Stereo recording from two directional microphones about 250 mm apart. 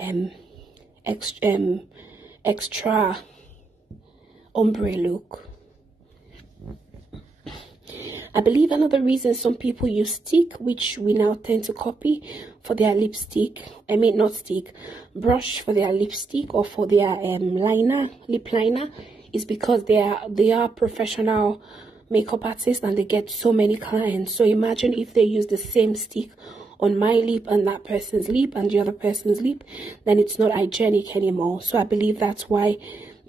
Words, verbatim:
um, extra, um, extra ombre look. I believe another reason some people use stick, which we now tend to copy for their lipstick, I mean not stick, brush for their lipstick or for their um, liner, lip liner, is because they are they are professional makeup artists and they get so many clients. So imagine if they use the same stick on my lip and that person's lip and the other person's lip, then it's not hygienic anymore. So I believe that's why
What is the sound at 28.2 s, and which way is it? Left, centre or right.
A woman's voice, centre.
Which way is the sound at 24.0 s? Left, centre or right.
Centre.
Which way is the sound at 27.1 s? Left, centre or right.
Centre.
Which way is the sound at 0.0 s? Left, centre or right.
Centre.